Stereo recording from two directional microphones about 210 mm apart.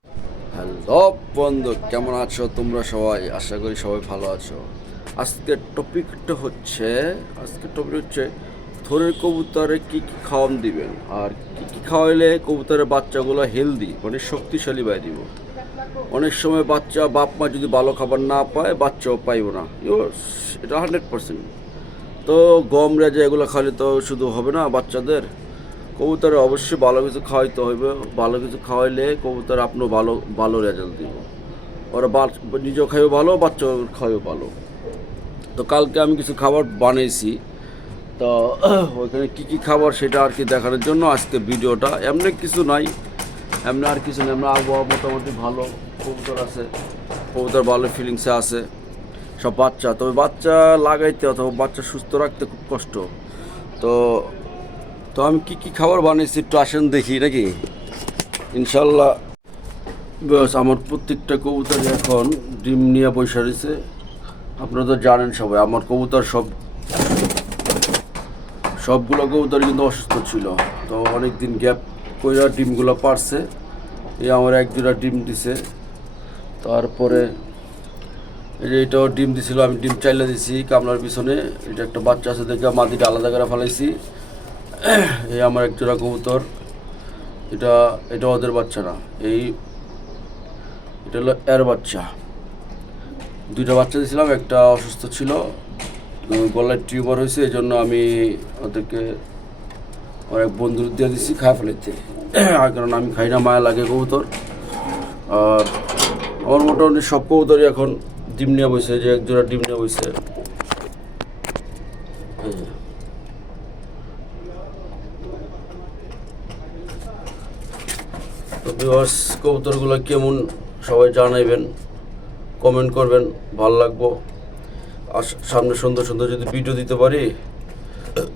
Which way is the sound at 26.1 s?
5° left (ahead or behind).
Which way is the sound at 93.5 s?
5° right (ahead or behind).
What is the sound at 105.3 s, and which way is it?
A man's voice, 10° right (ahead or behind).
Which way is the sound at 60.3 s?
5° left (ahead or behind).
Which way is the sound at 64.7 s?
5° left (ahead or behind).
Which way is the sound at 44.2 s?
35° left (ahead or behind).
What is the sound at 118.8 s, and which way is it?
A man's voice, centre (ahead or behind).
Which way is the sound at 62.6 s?
5° left (ahead or behind).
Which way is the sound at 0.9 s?
5° left (ahead or behind).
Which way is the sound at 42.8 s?
35° left (ahead or behind).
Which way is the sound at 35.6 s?
Centre (ahead or behind).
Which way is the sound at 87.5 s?
Centre (ahead or behind).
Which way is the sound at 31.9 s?
10° left (ahead or behind).